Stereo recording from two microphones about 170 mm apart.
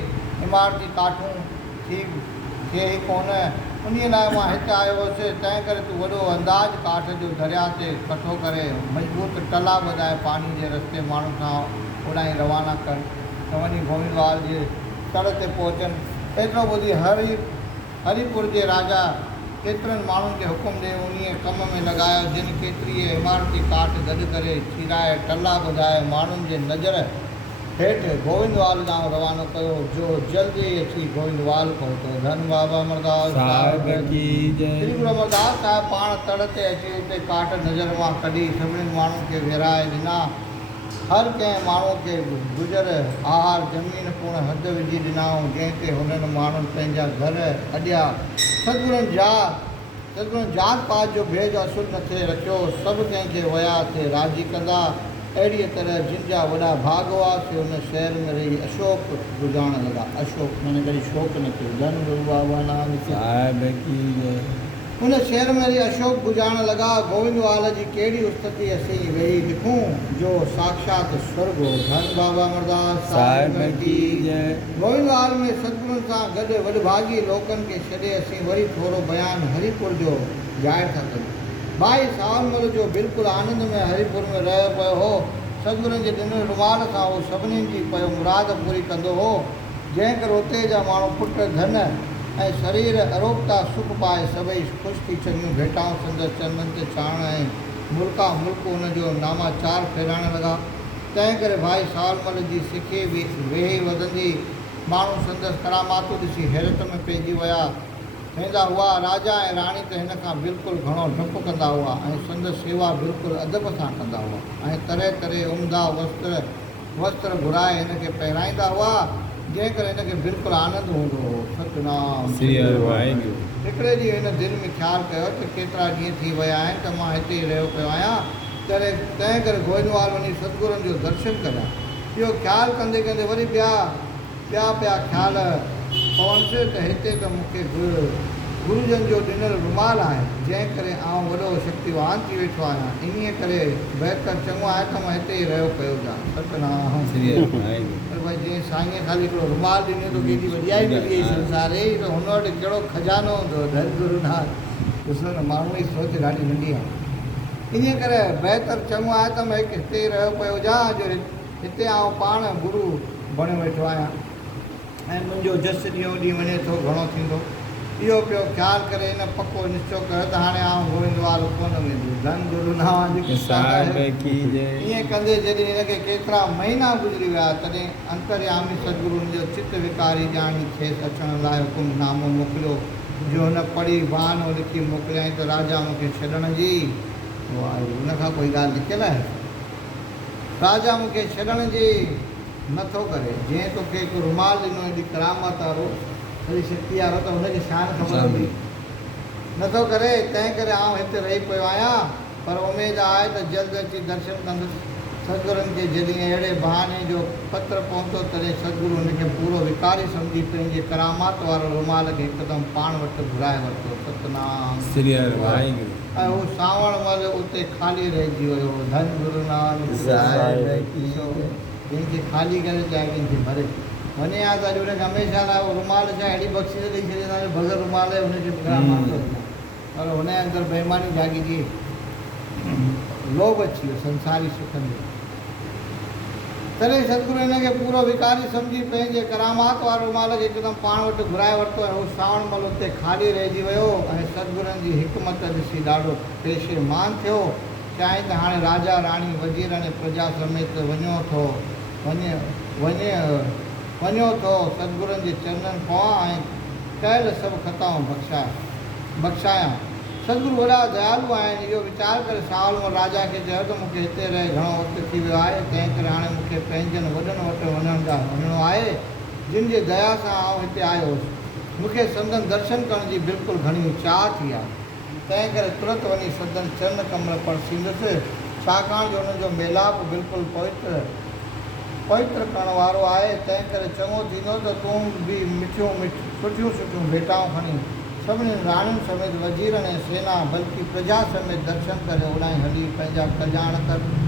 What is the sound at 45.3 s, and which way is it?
Speech, 20° left (ahead or behind).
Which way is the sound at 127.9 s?
20° left (ahead or behind).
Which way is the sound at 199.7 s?
15° left (ahead or behind).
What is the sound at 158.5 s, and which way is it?
Speech, 20° left (ahead or behind).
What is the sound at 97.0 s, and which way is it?
Speech, 25° left (ahead or behind).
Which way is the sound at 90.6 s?
25° left (ahead or behind).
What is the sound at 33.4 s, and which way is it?
Mantra, 60° left (ahead or behind).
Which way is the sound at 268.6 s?
20° left (ahead or behind).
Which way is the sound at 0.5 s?
25° left (ahead or behind).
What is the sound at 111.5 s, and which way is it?
Speech, 25° left (ahead or behind).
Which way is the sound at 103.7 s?
20° left (ahead or behind).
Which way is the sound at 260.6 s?
20° left (ahead or behind).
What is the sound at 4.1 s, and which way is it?
Speech, 25° left (ahead or behind).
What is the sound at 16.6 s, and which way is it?
Speech, 20° left (ahead or behind).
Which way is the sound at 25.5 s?
35° left (ahead or behind).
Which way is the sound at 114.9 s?
25° left (ahead or behind).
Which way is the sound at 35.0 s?
25° left (ahead or behind).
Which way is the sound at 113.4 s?
25° left (ahead or behind).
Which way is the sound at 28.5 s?
30° left (ahead or behind).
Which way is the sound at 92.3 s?
25° left (ahead or behind).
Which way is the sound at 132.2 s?
20° left (ahead or behind).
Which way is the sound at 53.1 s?
25° left (ahead or behind).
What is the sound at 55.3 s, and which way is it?
A man's voice, 25° left (ahead or behind).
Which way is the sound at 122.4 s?
90° left.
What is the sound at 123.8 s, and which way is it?
A man's voice, 20° left (ahead or behind).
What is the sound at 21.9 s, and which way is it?
Speech, 30° left (ahead or behind).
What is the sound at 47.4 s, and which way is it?
A man's voice, 25° left (ahead or behind).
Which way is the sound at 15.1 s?
15° left (ahead or behind).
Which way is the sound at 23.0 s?
30° left (ahead or behind).